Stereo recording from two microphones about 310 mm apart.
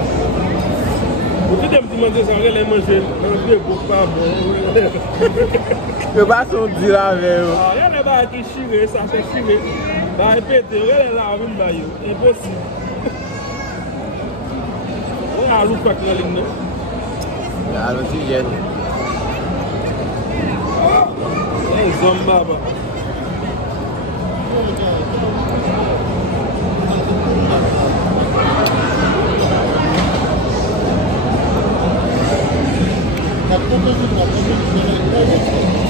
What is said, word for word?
Vous dites un petit moment ça les manger un peu pour pas bon. Je pas son dire avec eux. Ah, il y a des bails qui chiré, ça fait chiré. Bah répéter, elle là avec bail, impossible. On a loup pas dans ligne non. Là, le sujet. Les hommes baba. La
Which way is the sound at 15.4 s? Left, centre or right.
Left.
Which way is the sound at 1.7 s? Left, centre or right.
Left.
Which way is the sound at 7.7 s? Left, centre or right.
Left.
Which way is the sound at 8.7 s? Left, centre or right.
Left.